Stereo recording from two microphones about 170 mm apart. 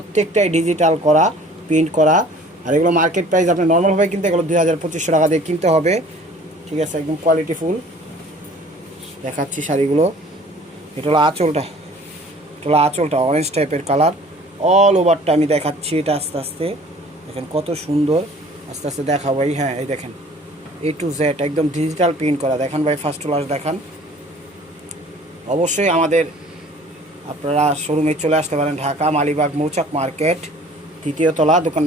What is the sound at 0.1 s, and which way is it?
Speech, 45° right (ahead or behind).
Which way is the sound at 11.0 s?
30° right (ahead or behind).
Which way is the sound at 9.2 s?
50° right (ahead or behind).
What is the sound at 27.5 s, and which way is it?
Speech, 40° right (ahead or behind).